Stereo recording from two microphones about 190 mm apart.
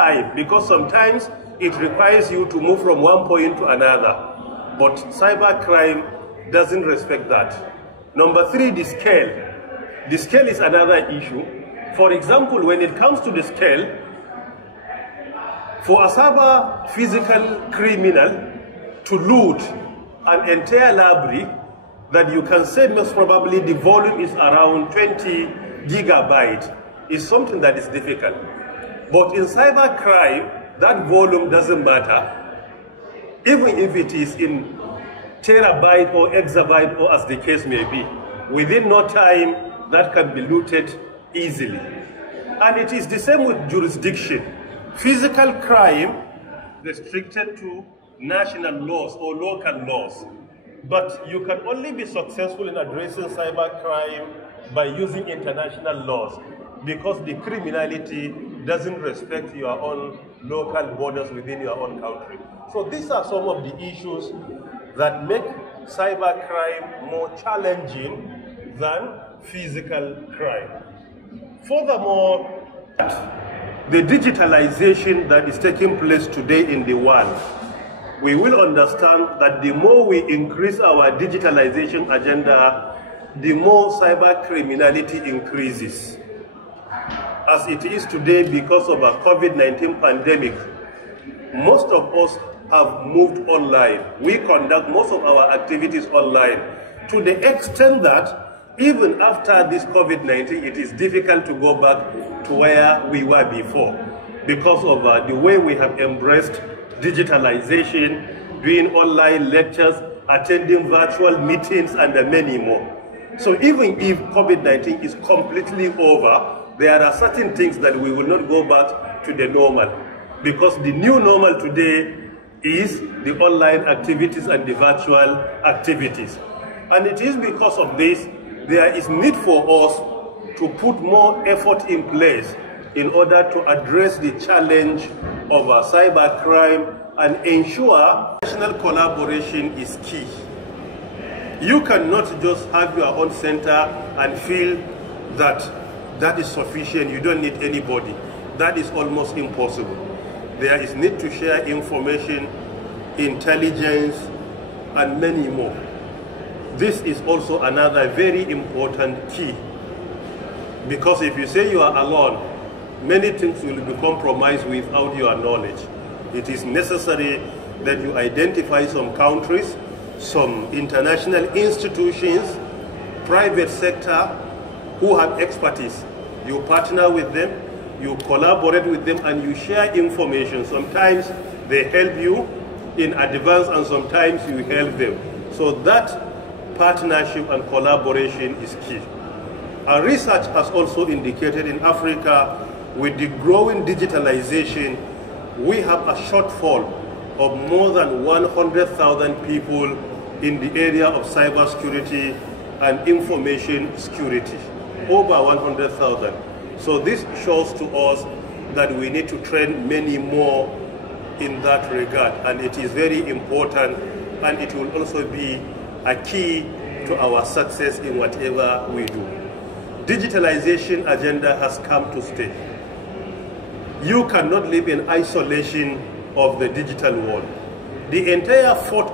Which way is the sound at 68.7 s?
35° right (ahead or behind).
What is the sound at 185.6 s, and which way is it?
A man's voice, 65° right (ahead or behind).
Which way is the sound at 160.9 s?
70° right (ahead or behind).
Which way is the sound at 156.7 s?
75° right (ahead or behind).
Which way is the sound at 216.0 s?
65° right (ahead or behind).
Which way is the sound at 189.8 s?
65° right (ahead or behind).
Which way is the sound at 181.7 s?
70° right (ahead or behind).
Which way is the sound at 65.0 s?
10° left (ahead or behind).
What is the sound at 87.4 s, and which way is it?
A man's voice, 60° right (ahead or behind).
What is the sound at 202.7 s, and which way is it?
A man's voice, 65° right (ahead or behind).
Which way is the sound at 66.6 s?
15° right (ahead or behind).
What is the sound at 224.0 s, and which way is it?
A man's voice, 65° right (ahead or behind).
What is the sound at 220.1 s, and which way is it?
A man's voice, 65° right (ahead or behind).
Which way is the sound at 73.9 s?
65° right (ahead or behind).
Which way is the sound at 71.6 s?
50° right (ahead or behind).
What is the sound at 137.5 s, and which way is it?
A man's voice, 60° right (ahead or behind).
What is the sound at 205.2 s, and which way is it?
A man's voice, 70° right (ahead or behind).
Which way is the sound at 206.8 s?
65° right (ahead or behind).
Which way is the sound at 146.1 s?
70° right (ahead or behind).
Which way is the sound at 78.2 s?
65° right (ahead or behind).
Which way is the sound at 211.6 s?
60° right (ahead or behind).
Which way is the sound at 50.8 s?
45° right (ahead or behind).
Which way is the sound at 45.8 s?
55° right (ahead or behind).